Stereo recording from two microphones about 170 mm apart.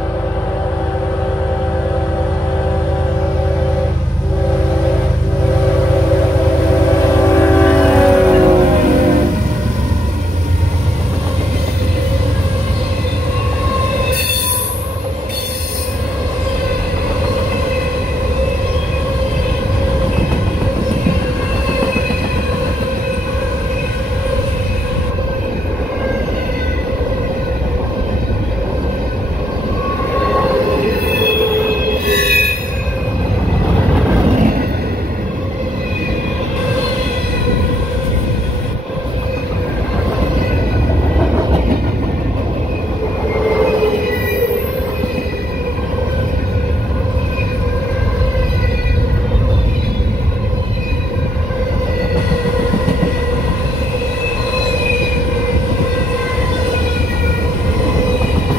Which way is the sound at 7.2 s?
15° left (ahead or behind).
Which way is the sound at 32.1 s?
70° right (ahead or behind).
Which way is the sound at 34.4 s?
60° right (ahead or behind).